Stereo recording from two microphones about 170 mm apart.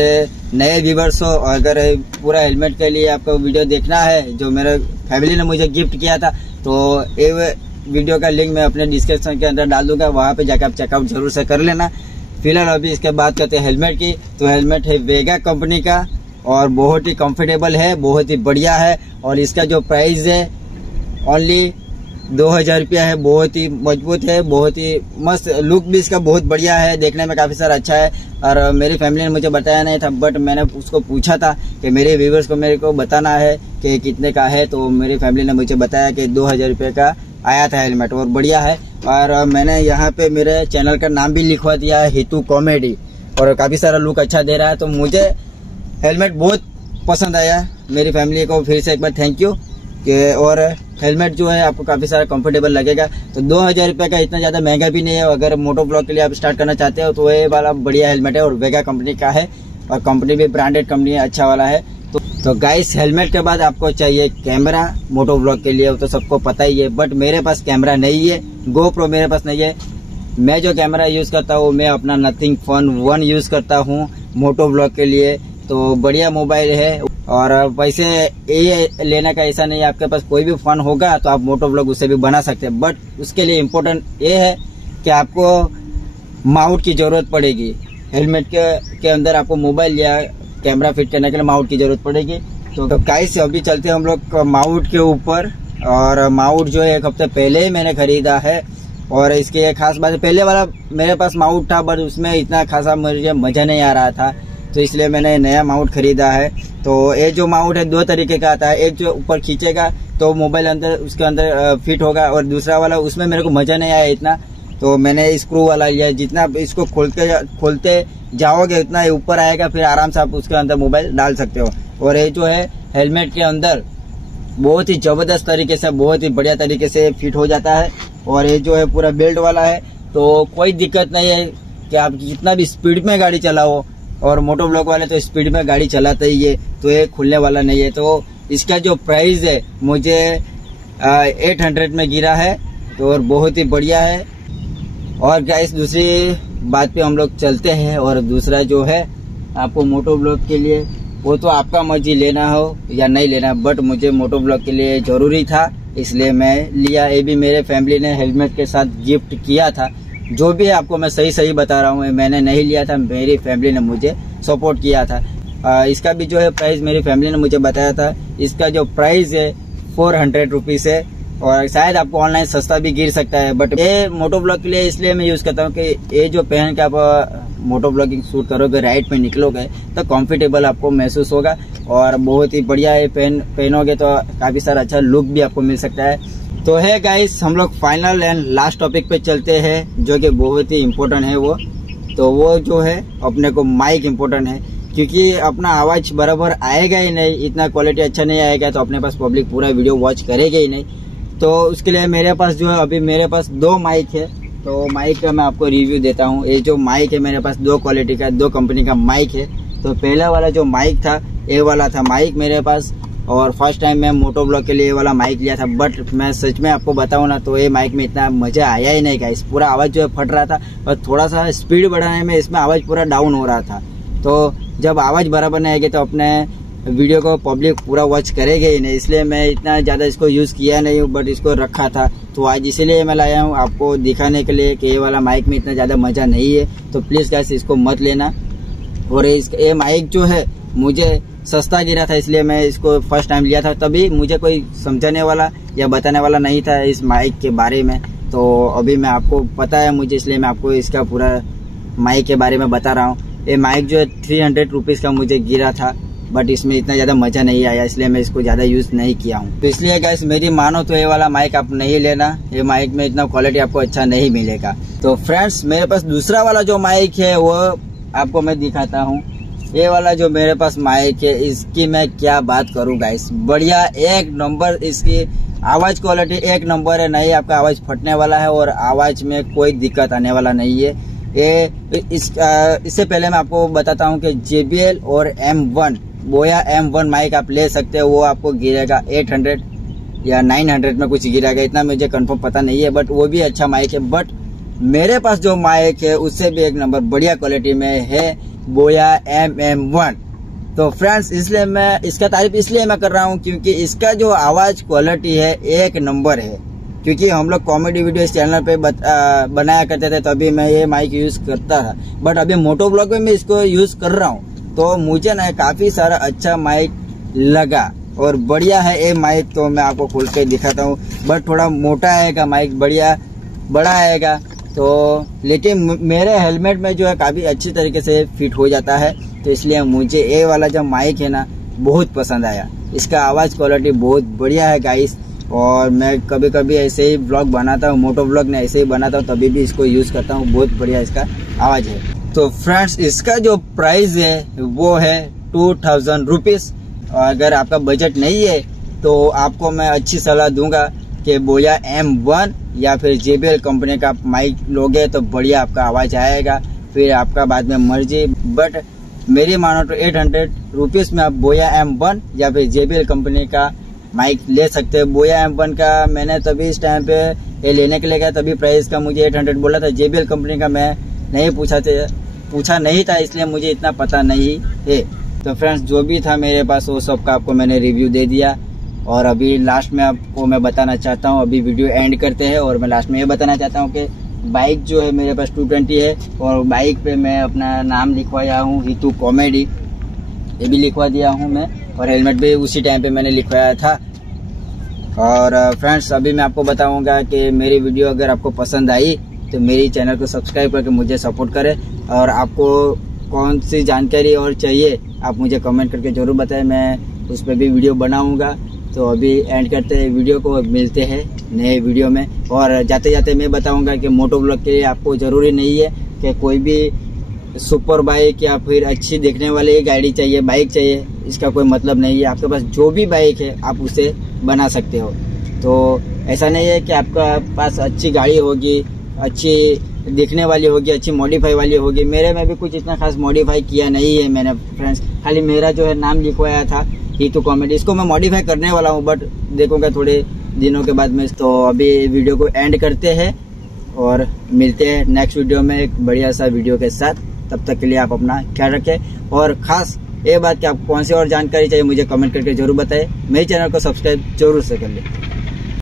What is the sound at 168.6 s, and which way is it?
Speech, 25° right (ahead or behind).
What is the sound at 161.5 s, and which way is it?
Speech, 15° right (ahead or behind).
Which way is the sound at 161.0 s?
40° right (ahead or behind).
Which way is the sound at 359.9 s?
20° right (ahead or behind).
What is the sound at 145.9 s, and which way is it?
Speech, 20° right (ahead or behind).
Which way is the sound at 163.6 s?
40° right (ahead or behind).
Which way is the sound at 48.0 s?
20° right (ahead or behind).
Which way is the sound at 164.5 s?
25° right (ahead or behind).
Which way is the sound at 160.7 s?
20° right (ahead or behind).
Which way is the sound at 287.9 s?
15° right (ahead or behind).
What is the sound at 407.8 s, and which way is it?
Speech, 25° right (ahead or behind).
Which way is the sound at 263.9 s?
15° right (ahead or behind).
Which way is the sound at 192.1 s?
25° right (ahead or behind).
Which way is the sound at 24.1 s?
15° right (ahead or behind).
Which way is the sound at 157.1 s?
40° right (ahead or behind).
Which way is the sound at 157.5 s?
20° right (ahead or behind).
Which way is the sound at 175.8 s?
35° right (ahead or behind).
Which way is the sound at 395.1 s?
25° right (ahead or behind).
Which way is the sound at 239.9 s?
30° right (ahead or behind).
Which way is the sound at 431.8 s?
20° right (ahead or behind).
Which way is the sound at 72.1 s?
25° right (ahead or behind).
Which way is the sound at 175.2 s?
35° right (ahead or behind).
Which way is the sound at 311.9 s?
25° right (ahead or behind).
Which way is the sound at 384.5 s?
25° right (ahead or behind).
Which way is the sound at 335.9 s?
20° right (ahead or behind).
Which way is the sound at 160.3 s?
40° right (ahead or behind).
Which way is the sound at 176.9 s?
20° right (ahead or behind).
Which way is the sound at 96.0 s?
15° right (ahead or behind).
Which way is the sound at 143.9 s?
30° right (ahead or behind).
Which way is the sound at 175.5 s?
20° right (ahead or behind).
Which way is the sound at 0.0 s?
15° right (ahead or behind).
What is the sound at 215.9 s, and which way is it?
Speech, 15° right (ahead or behind).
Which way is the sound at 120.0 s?
20° right (ahead or behind).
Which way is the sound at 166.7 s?
35° right (ahead or behind).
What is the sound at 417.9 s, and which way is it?
Speech, 25° right (ahead or behind).